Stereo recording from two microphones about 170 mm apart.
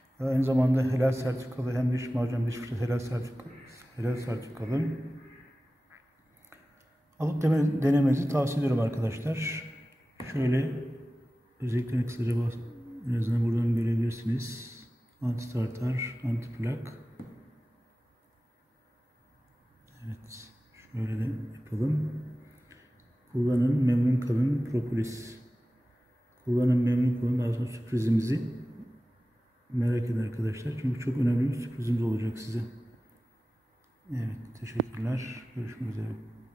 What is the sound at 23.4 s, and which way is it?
A man's voice, 20° right (ahead or behind).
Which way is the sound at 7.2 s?
15° right (ahead or behind).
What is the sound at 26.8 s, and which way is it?
A man's voice, 20° right (ahead or behind).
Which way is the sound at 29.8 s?
20° right (ahead or behind).